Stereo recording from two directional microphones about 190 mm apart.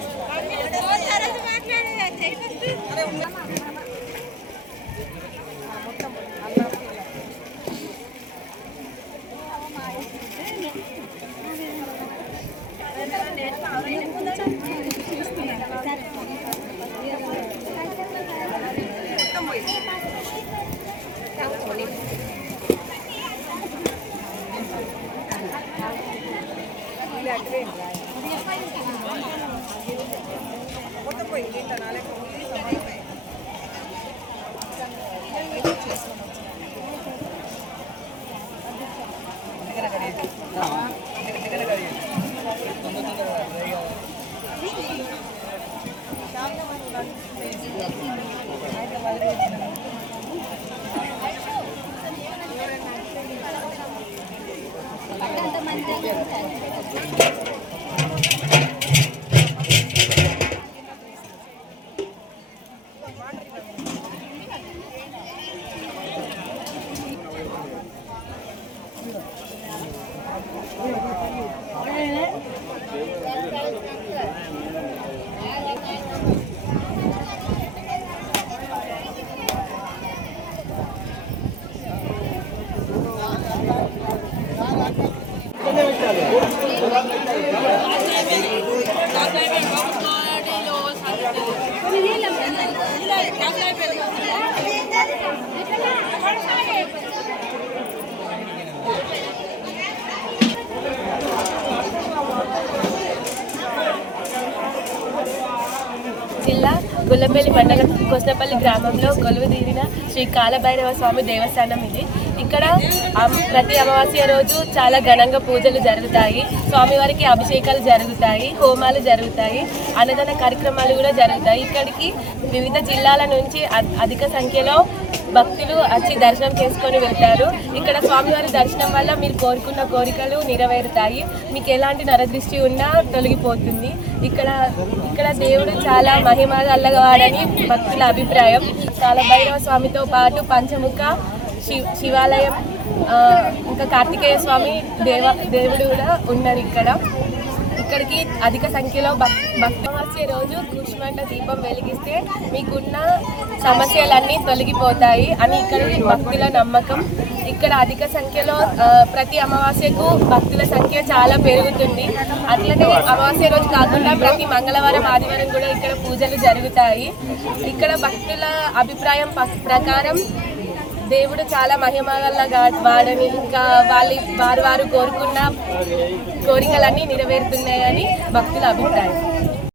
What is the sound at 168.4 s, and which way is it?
Speech, centre (ahead or behind).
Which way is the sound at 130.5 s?
Centre (ahead or behind).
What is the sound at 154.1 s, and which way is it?
Speech, centre (ahead or behind).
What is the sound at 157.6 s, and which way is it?
Speech, centre (ahead or behind).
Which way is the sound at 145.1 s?
30° right (ahead or behind).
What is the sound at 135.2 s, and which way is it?
Speech, 5° right (ahead or behind).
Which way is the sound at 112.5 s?
Centre (ahead or behind).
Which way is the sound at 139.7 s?
5° right (ahead or behind).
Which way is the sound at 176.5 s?
Centre (ahead or behind).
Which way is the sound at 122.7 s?
Centre (ahead or behind).